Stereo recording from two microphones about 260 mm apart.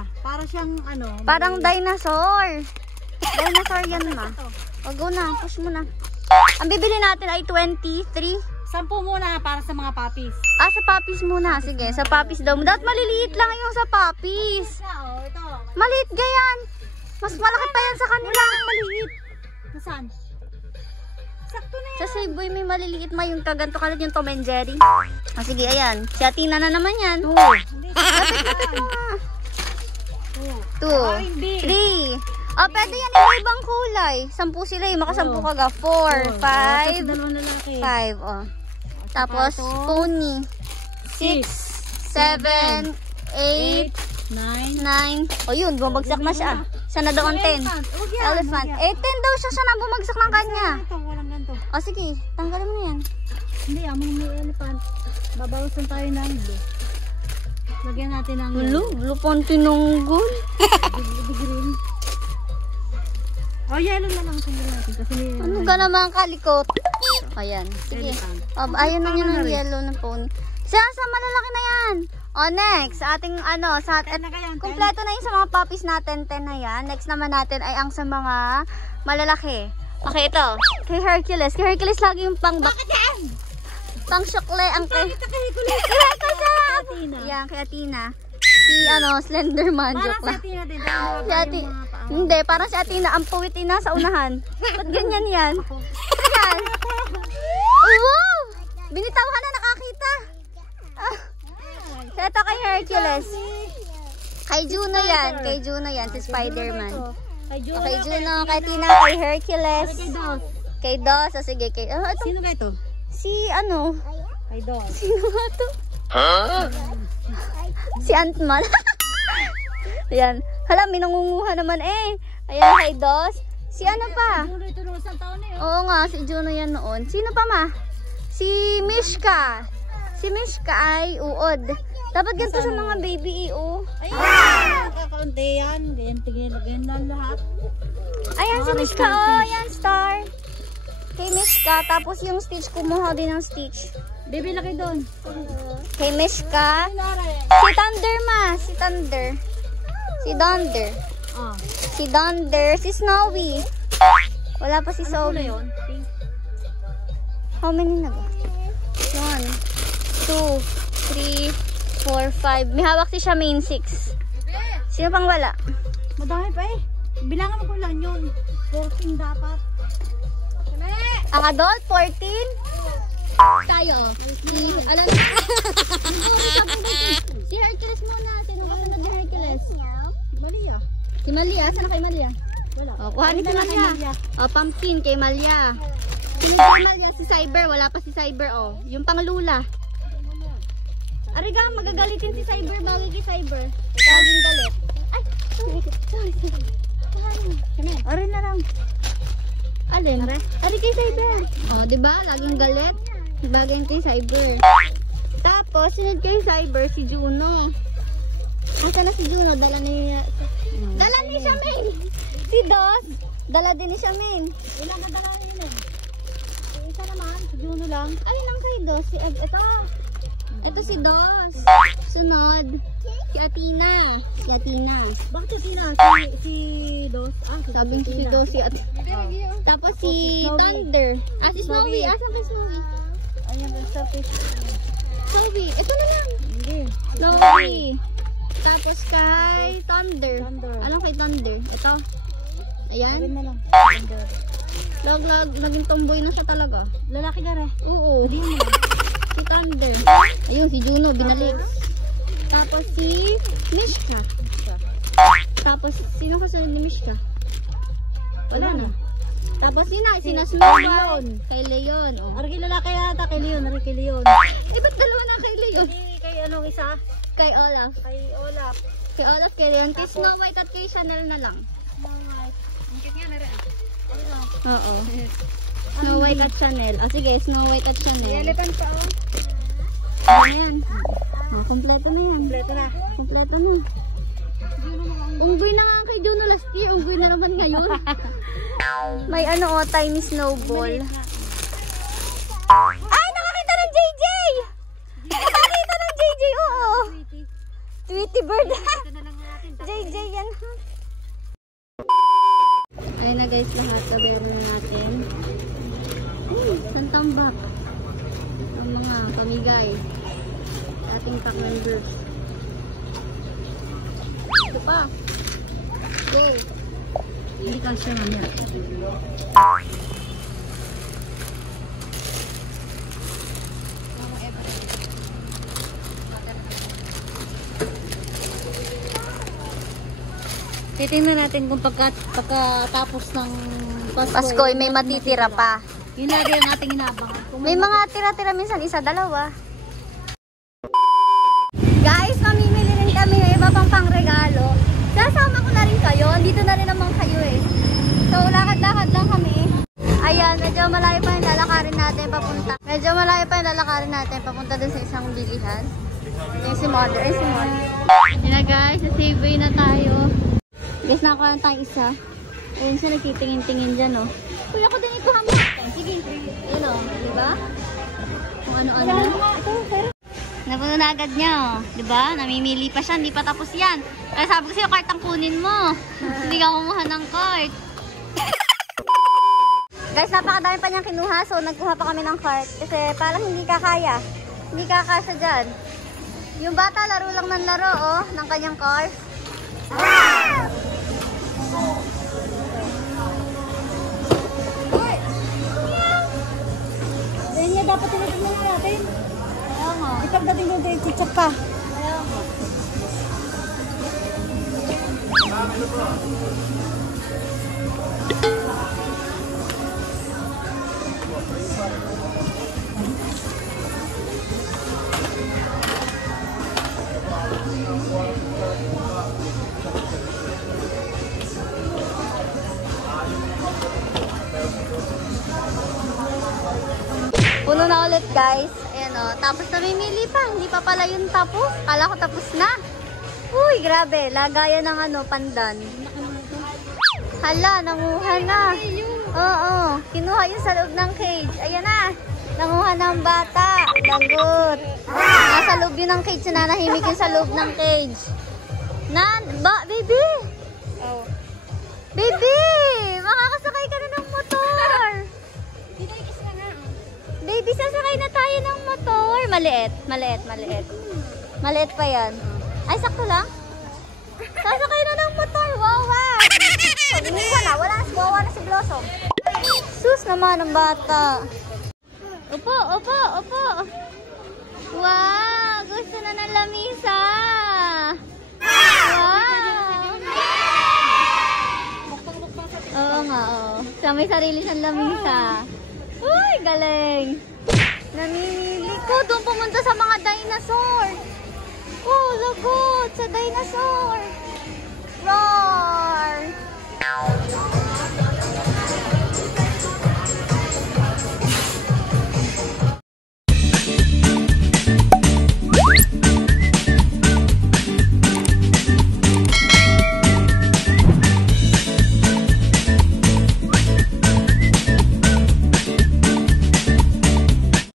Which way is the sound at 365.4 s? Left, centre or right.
Centre.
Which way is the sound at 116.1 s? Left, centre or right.
Centre.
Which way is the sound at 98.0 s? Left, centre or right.
Centre.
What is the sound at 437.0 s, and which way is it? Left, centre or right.
Music, centre.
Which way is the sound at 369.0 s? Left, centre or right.
Centre.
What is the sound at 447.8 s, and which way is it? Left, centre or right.
Speech, centre.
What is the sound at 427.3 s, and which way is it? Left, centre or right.
A child's voice, centre.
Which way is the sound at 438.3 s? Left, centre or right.
Centre.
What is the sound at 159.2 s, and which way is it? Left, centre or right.
Speech, centre.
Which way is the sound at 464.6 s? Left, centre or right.
Centre.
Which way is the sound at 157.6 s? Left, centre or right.
Centre.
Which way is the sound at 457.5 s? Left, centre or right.
Centre.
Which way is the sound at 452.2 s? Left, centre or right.
Centre.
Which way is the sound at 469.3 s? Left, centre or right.
Centre.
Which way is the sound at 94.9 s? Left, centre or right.
Centre.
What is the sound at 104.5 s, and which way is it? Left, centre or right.
A woman's voice, centre.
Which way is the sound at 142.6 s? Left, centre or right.
Centre.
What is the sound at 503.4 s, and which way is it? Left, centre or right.
Music, centre.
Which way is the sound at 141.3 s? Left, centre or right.
Centre.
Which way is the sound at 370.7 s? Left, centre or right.
Centre.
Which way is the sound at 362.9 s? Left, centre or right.
Centre.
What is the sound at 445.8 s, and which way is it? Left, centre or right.
A child's voice, centre.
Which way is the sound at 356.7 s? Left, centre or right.
Centre.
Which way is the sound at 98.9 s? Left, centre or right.
Centre.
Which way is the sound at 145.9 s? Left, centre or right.
Centre.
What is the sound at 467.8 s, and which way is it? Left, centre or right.
Speech, centre.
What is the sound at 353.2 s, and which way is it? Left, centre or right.
Speech, centre.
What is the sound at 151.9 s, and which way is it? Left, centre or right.
Speech, centre.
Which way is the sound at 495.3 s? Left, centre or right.
Centre.